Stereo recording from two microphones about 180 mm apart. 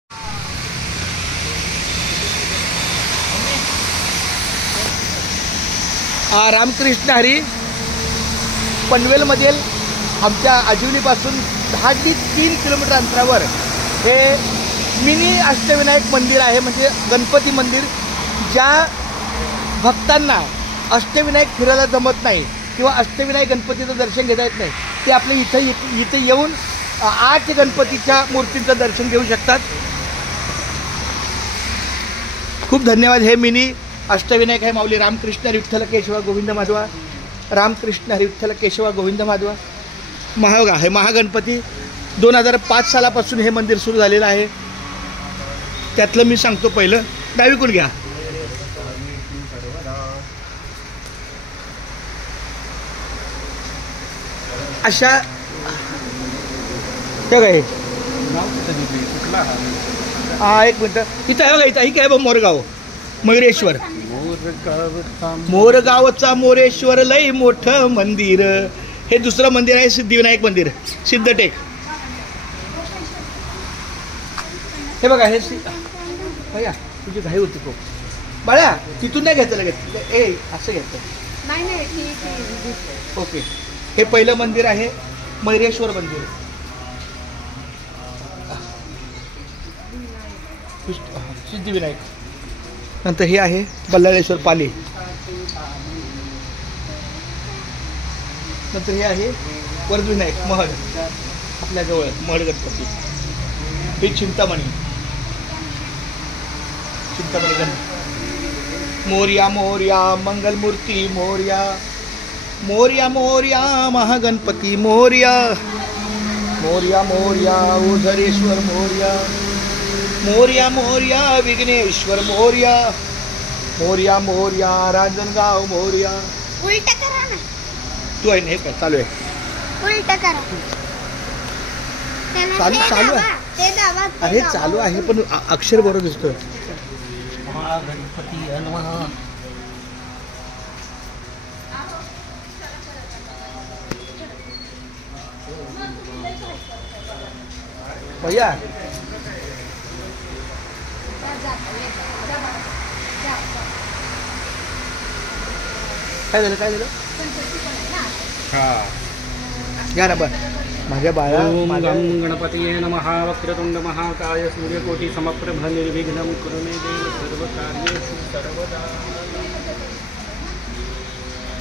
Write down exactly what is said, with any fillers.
रामकृष्ण हरी पनवेलमधील आमच्या आजिवलीपासून हार्डली तीन किलोमीटर अंतरावर हे मिनी अष्टविनायक मंदिर आहे, म्हणजे गणपती मंदिर. ज्या भक्तांना अष्टविनायक फिरायला जमत नाही किंवा अष्टविनायक गणपतीचं दर्शन घेता येत नाही ते आपले इथं इथे येऊन आठ गणपतीच्या मूर्तींचं दर्शन घेऊ शकतात. खूप धन्यवाद. हे मिनी अष्टविनायक आहे माऊली रामकृष्ण हरी विठ्ठल केशवा गोविंद माधवा, रामकृष्ण हरी विठ्ठल केशवा गोविंद माधवा. महागा हे महागणपती दोन हजार पाच सालापासून हे मंदिर सुरू झालेलं आहे. त्यातलं मी सांगतो. पहिलं डावीकडून घ्या. अशा काय हा एक मिनटं इथं आहे बघा, इथं ही काय बघ मोरगाव मयुरेश्वर. मोरगावचा मोरेश्वर लई मोठं मंदिर. हे दुसरं मंदिर आहे सिद्धिविनायक मंदिर सिद्धटेक. हे बघा हे भैया तुझी घाई होती खूप बाळ्या, तिथून नाही घ्यायचं लगेच, ए असं घ्यायचं नाही नाही. ओके. हे पहिलं मंदिर आहे मयुरेश्वर मंदिर. सिद्धिविनायक. नंतर हे आहे बल्लाळेश्वर पाली. नंतर हे आहे वरदविनायक महड आपल्याजवळ महड गणपती. हे चिंतामणी चिंतामणी गणपती. मोर्या मोर्या मंगलमूर्ती मोर्या, मोर्या मोर्या महागणपती मोर्या, मोर्या मोर्या ओझरेश्वर मोर्या, मोर्या मोर्या विघ्नेश्वर मोर्या, मोर्या मोर्या रांजणगाव मोर्या. उलट करा ना तू आहे ना. काय चालू आहे? उलट करा. चालू चालू आहे. अरे चालू आहे पण अक्षर बरोबर दिसतोय. गणपती हनुमान. भैया काय झालं काय झालं घ्या ना. बरं माझ्या बाळा. ओम गणपतीये नमः. वक्रतुंड महाकाय सूर्यकोटी समप्रभ निर्विघ्नं कुरु मे देव सर्वकार्येषु सर्वदा.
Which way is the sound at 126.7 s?
55° right (ahead or behind).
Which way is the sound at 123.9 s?
25° left (ahead or behind).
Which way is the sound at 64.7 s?
65° left (ahead or behind).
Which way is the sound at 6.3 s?
30° left (ahead or behind).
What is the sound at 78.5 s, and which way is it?
Speech, 25° right (ahead or behind).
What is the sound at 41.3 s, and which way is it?
Speech, 25° left (ahead or behind).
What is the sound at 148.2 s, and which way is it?
Speech, 20° right (ahead or behind).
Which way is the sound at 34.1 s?
25° left (ahead or behind).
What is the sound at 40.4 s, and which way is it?
Speech, 45° left (ahead or behind).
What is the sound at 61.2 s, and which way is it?
Speech, 30° left (ahead or behind).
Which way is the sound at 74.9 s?
25° right (ahead or behind).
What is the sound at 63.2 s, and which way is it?
Speech, 50° left (ahead or behind).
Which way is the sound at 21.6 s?
25° right (ahead or behind).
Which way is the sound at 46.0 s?
45° left (ahead or behind).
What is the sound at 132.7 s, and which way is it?
A child's voice, 55° left (ahead or behind).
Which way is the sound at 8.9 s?
20° right (ahead or behind).